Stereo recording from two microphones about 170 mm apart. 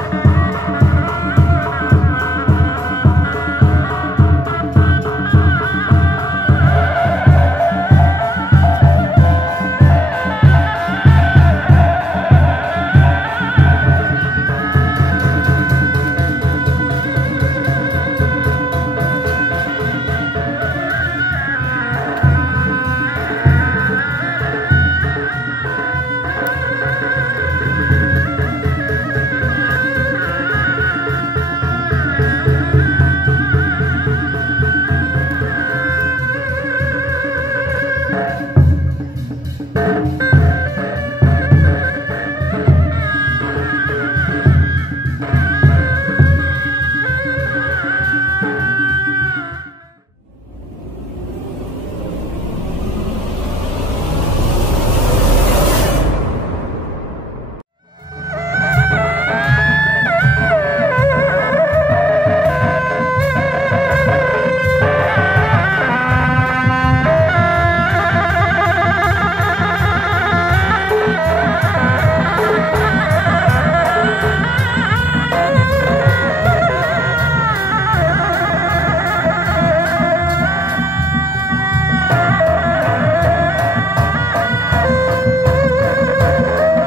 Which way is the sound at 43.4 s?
25° right (ahead or behind).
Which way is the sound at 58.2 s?
20° right (ahead or behind).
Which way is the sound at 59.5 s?
5° left (ahead or behind).